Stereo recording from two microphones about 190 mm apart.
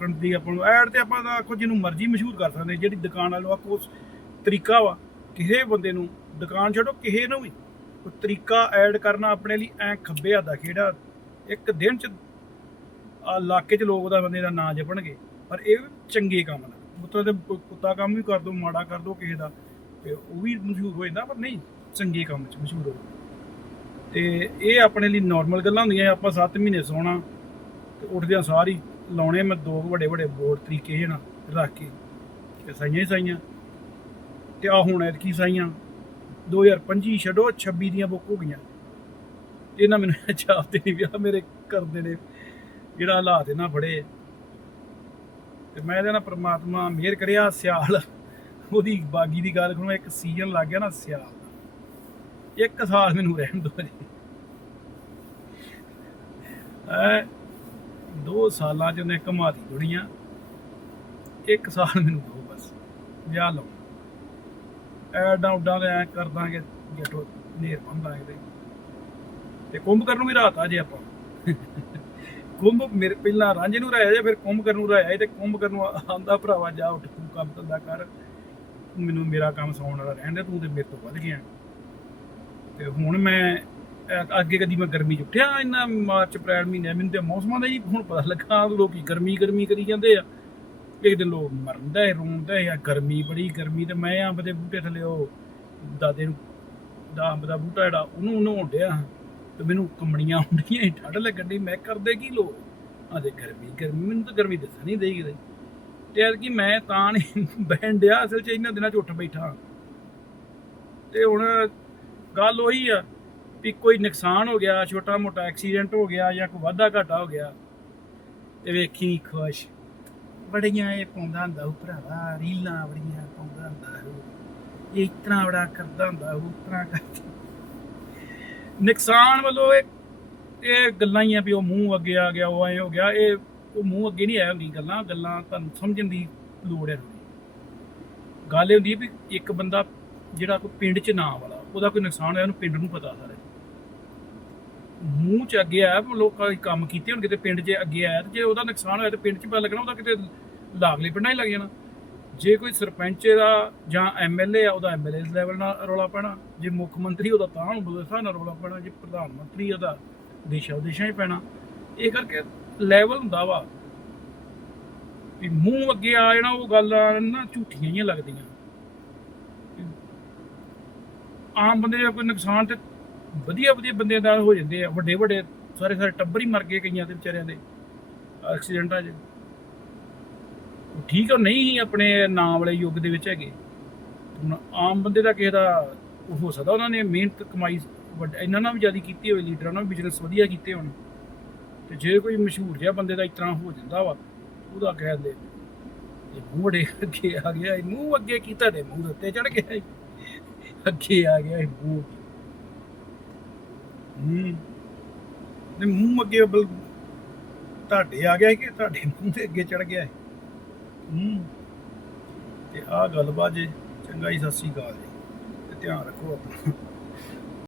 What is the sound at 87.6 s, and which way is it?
Speech, 5° left (ahead or behind).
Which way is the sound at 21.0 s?
5° left (ahead or behind).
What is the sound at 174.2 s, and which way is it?
Speech, 5° left (ahead or behind).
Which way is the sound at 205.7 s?
Centre (ahead or behind).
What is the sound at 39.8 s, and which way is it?
A man's voice, 5° left (ahead or behind).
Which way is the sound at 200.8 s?
5° left (ahead or behind).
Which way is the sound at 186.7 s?
5° left (ahead or behind).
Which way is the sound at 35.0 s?
5° left (ahead or behind).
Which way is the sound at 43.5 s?
5° left (ahead or behind).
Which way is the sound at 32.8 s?
5° left (ahead or behind).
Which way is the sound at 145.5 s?
5° left (ahead or behind).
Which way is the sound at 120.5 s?
5° left (ahead or behind).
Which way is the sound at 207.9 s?
5° left (ahead or behind).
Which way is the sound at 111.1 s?
5° left (ahead or behind).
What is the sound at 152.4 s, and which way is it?
Speech, 5° left (ahead or behind).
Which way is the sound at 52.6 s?
5° left (ahead or behind).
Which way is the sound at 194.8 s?
5° left (ahead or behind).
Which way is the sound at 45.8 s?
5° left (ahead or behind).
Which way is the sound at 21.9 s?
Centre (ahead or behind).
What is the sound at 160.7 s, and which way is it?
Speech, 5° left (ahead or behind).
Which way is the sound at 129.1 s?
5° left (ahead or behind).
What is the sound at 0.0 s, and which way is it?
A man's voice, 5° left (ahead or behind).